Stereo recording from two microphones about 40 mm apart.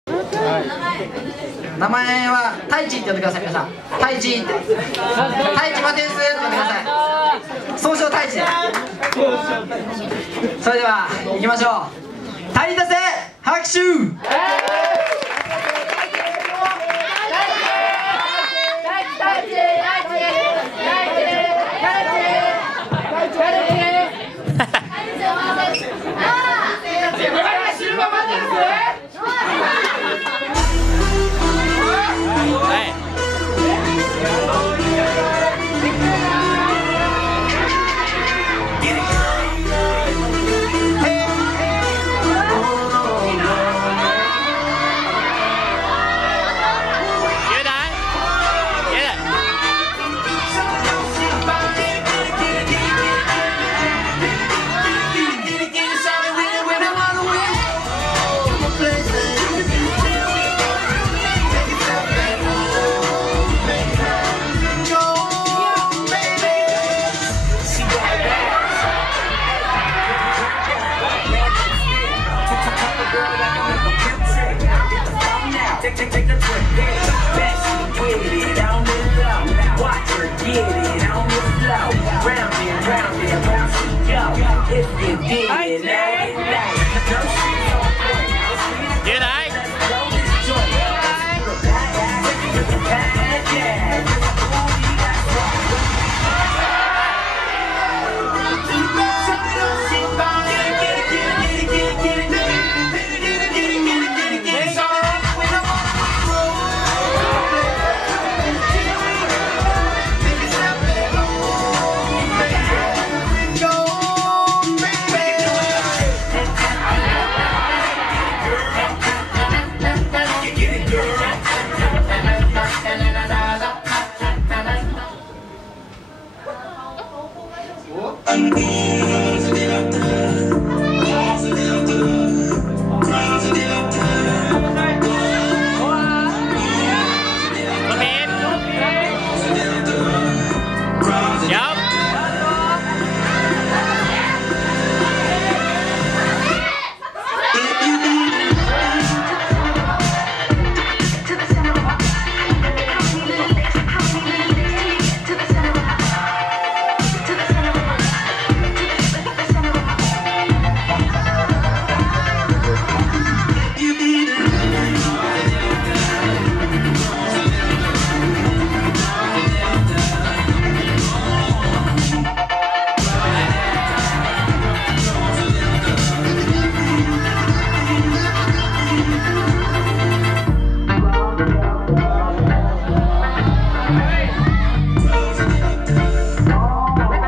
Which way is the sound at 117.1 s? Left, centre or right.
Centre.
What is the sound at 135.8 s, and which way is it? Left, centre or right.
Music, left.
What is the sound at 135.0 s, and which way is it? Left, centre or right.
Music, centre.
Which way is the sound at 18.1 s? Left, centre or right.
Centre.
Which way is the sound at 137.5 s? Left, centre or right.
Centre.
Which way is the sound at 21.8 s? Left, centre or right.
Centre.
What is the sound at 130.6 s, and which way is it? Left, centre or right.
Music, centre.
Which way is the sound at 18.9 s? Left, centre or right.
Centre.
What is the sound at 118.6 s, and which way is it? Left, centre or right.
Music, centre.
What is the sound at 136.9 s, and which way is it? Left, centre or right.
Crowd, centre.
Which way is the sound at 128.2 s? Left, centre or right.
Centre.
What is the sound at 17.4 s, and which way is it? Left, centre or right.
Run, centre.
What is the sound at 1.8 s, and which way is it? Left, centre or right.
A woman's voice, centre.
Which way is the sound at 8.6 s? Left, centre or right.
Centre.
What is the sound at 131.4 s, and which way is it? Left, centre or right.
Music, centre.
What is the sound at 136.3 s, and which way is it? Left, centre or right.
Music, centre.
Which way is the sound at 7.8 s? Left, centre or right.
Centre.